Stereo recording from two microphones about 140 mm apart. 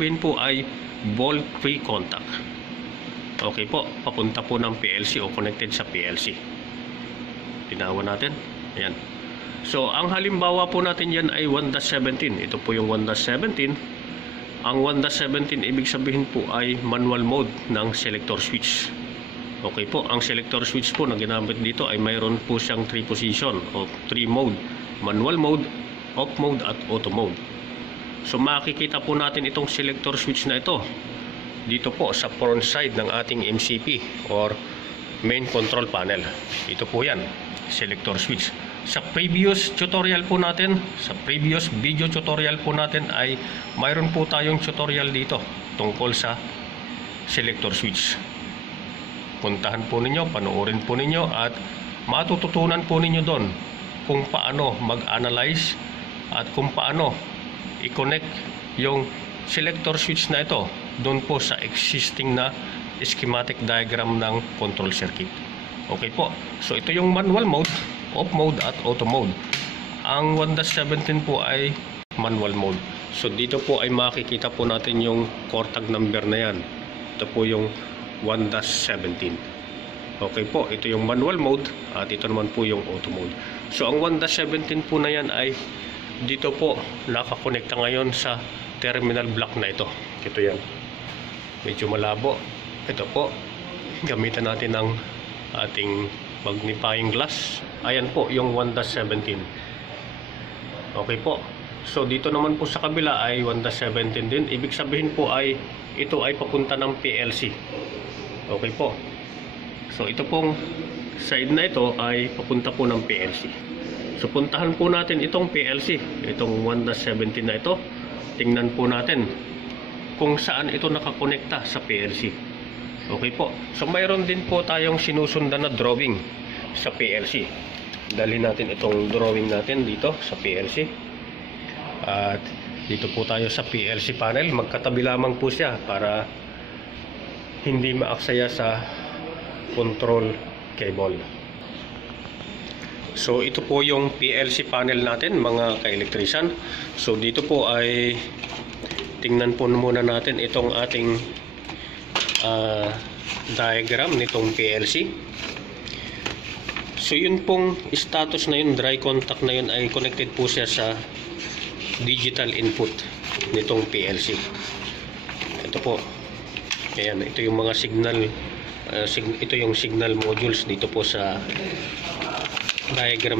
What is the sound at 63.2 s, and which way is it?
Speech, 20° left (ahead or behind).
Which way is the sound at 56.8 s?
25° left (ahead or behind).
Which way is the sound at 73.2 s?
45° left (ahead or behind).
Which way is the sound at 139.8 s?
35° left (ahead or behind).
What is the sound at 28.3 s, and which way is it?
Speech, 15° left (ahead or behind).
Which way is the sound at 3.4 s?
15° left (ahead or behind).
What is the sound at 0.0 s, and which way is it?
A man's voice, 15° left (ahead or behind).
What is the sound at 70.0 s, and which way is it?
Speech, 20° left (ahead or behind).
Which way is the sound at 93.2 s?
30° right (ahead or behind).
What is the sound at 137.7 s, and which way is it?
Speech, 20° left (ahead or behind).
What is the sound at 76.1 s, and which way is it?
Speech, 20° left (ahead or behind).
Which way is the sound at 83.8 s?
15° left (ahead or behind).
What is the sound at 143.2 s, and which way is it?
Speech, 5° left (ahead or behind).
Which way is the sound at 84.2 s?
30° left (ahead or behind).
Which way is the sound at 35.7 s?
20° left (ahead or behind).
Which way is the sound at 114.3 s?
15° left (ahead or behind).